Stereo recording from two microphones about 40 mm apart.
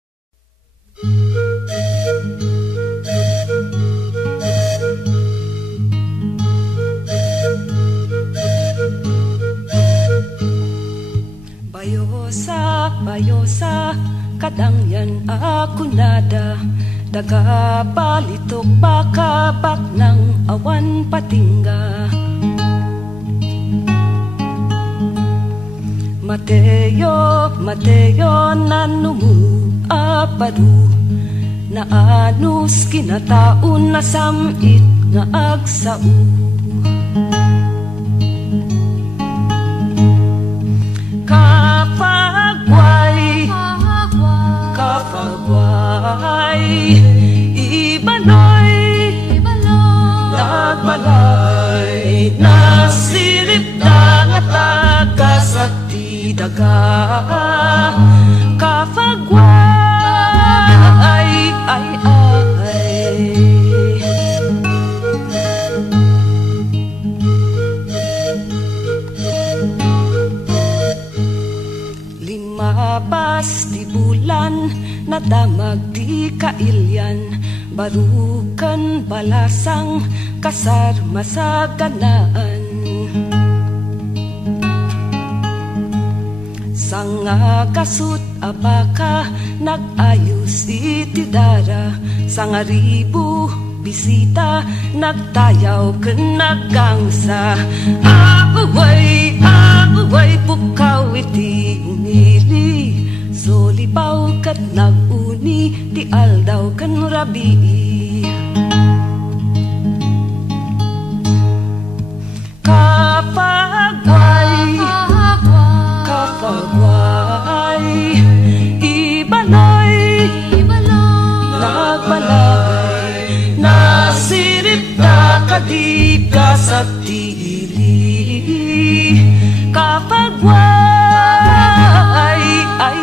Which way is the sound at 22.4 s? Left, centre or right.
Right.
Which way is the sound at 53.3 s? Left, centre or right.
Right.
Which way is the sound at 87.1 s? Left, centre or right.
Right.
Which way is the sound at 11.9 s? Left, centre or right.
Centre.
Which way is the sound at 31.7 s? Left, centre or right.
Right.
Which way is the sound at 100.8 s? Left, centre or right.
Right.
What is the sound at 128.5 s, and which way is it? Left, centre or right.
Music, right.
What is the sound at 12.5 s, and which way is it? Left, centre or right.
Music, right.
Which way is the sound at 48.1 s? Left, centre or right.
Right.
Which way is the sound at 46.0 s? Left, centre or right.
Right.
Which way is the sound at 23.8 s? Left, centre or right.
Right.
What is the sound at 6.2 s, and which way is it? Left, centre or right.
Music, right.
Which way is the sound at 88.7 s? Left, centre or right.
Right.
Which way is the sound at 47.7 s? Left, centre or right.
Centre.